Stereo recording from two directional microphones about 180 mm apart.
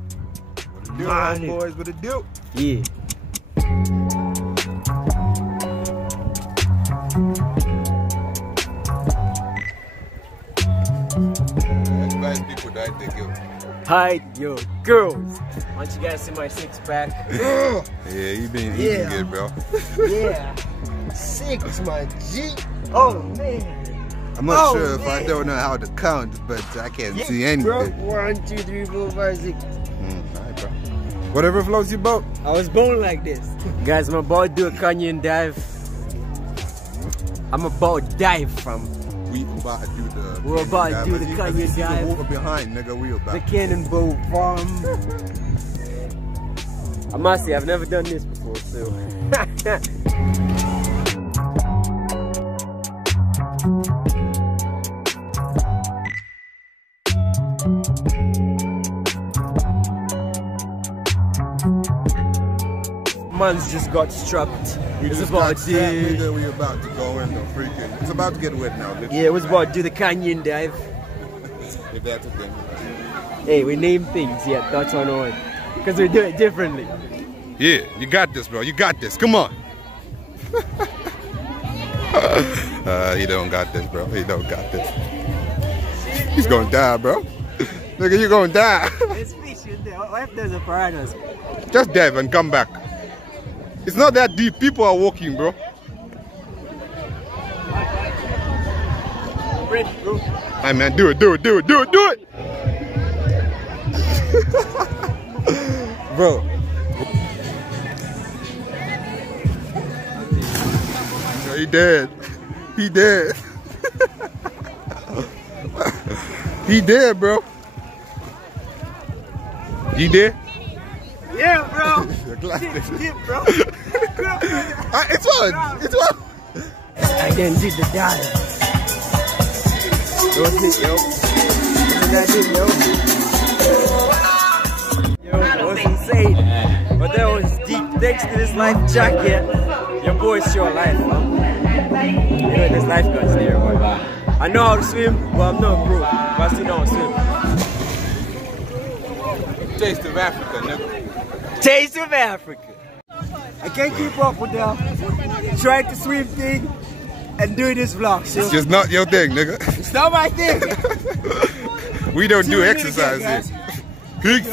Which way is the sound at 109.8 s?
60° right (ahead or behind).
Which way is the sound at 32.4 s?
45° right (ahead or behind).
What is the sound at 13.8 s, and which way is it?
Speech, 10° right (ahead or behind).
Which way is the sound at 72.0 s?
25° right (ahead or behind).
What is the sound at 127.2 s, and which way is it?
Music, 5° right (ahead or behind).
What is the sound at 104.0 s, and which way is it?
Music, 15° right (ahead or behind).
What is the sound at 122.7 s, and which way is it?
Speech, 5° right (ahead or behind).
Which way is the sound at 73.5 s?
5° left (ahead or behind).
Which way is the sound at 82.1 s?
5° right (ahead or behind).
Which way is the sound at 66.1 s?
20° right (ahead or behind).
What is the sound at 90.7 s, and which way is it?
A man's voice, 15° right (ahead or behind).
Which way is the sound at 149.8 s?
Centre (ahead or behind).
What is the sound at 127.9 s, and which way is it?
Speech, 20° right (ahead or behind).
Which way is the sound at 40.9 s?
15° right (ahead or behind).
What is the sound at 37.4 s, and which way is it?
Speech, 5° right (ahead or behind).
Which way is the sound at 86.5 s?
Centre (ahead or behind).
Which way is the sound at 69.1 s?
5° left (ahead or behind).